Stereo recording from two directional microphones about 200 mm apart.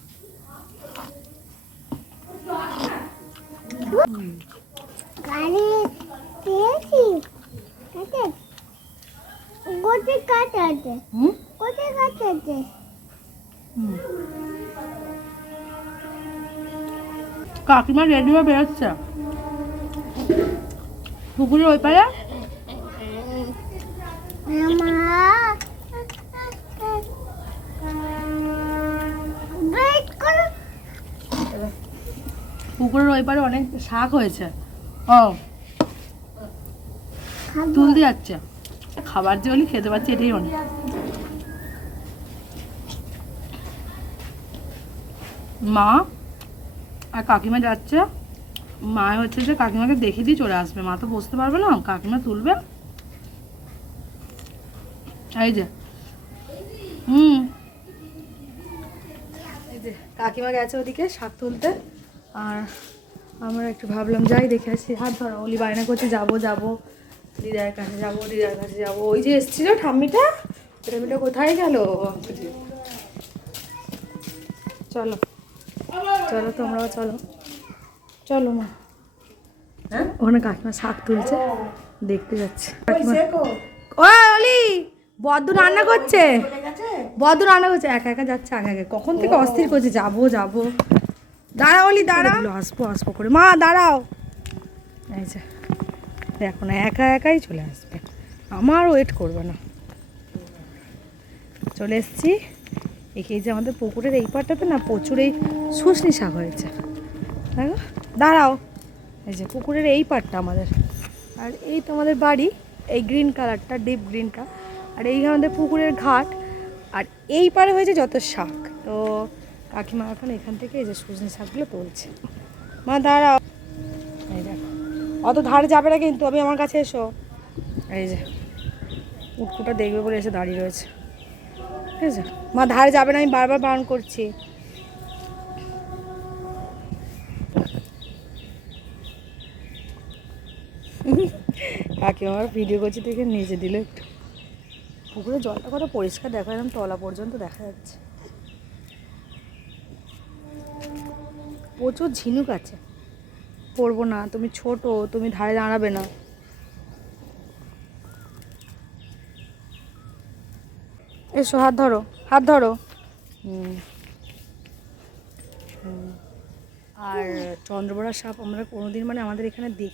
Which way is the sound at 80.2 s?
5° left (ahead or behind).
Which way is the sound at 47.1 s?
5° left (ahead or behind).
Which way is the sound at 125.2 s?
Centre (ahead or behind).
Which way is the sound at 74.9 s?
10° left (ahead or behind).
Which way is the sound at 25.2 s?
Centre (ahead or behind).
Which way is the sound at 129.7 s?
Centre (ahead or behind).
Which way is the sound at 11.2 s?
15° right (ahead or behind).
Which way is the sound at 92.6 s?
10° right (ahead or behind).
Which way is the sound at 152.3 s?
Centre (ahead or behind).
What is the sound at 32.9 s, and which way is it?
A woman's voice, 5° left (ahead or behind).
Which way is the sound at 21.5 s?
5° left (ahead or behind).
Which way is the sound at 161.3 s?
15° left (ahead or behind).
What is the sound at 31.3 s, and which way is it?
Throat clearing, 5° left (ahead or behind).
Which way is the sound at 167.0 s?
10° left (ahead or behind).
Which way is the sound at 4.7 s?
5° right (ahead or behind).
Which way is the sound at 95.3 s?
Centre (ahead or behind).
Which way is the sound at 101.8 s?
5° right (ahead or behind).